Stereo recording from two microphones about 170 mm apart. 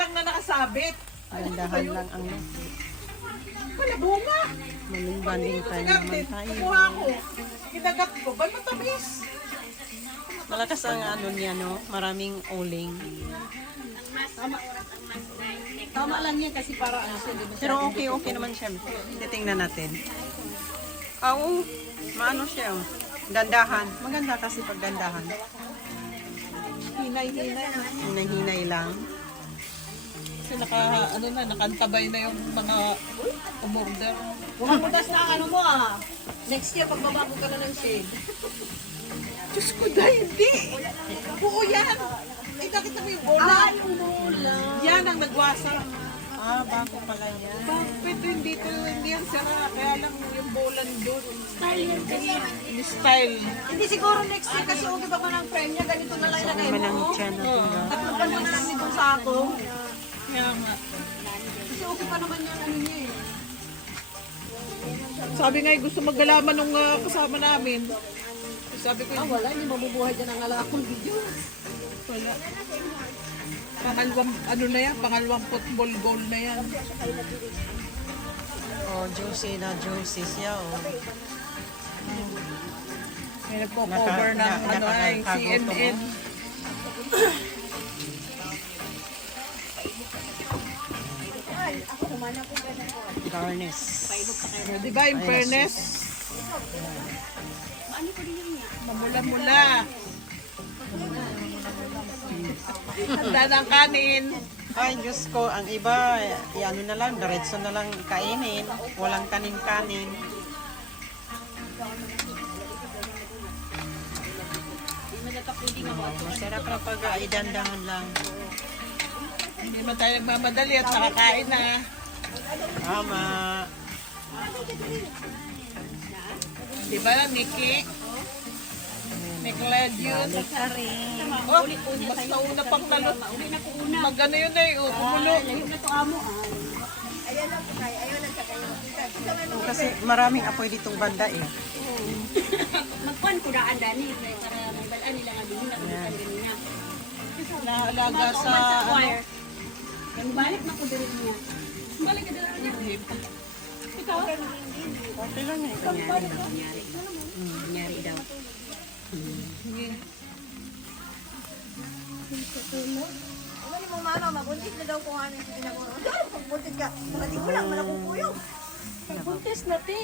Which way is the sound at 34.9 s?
45° left (ahead or behind).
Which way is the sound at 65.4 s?
50° left (ahead or behind).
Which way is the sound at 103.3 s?
70° left (ahead or behind).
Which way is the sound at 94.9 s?
55° left (ahead or behind).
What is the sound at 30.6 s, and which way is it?
Speech, 65° left (ahead or behind).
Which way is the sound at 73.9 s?
70° left (ahead or behind).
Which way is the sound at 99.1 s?
70° left (ahead or behind).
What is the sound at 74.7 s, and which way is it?
Music, 65° left (ahead or behind).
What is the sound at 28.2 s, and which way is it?
Speech, 20° left (ahead or behind).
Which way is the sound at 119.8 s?
75° left (ahead or behind).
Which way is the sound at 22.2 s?
5° left (ahead or behind).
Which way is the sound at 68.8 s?
60° left (ahead or behind).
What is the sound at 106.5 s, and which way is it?
Speech, 5° right (ahead or behind).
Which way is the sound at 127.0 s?
70° left (ahead or behind).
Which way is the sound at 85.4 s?
80° left.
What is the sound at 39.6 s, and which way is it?
Speech, 75° left (ahead or behind).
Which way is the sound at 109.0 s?
10° right (ahead or behind).